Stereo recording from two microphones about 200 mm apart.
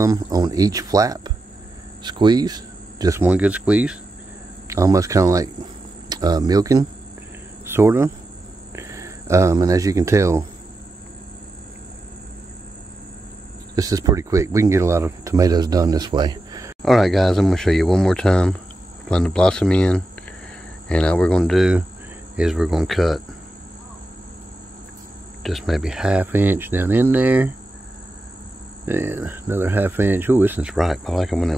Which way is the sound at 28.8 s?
10° right (ahead or behind).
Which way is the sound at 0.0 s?
15° right (ahead or behind).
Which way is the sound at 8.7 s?
15° right (ahead or behind).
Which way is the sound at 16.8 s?
Centre (ahead or behind).